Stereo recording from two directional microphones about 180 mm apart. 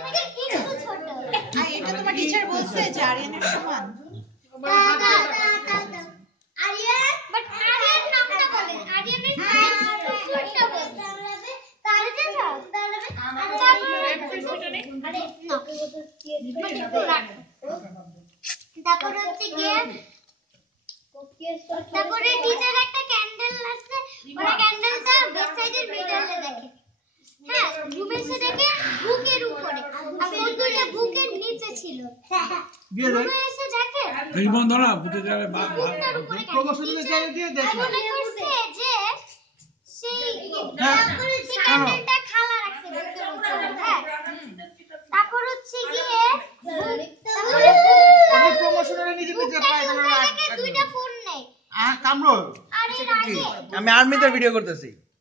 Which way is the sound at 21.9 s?
10° right (ahead or behind).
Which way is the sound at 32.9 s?
30° right (ahead or behind).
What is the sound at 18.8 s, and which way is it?
A child's voice, 10° right (ahead or behind).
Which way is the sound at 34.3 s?
55° left (ahead or behind).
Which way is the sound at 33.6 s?
10° right (ahead or behind).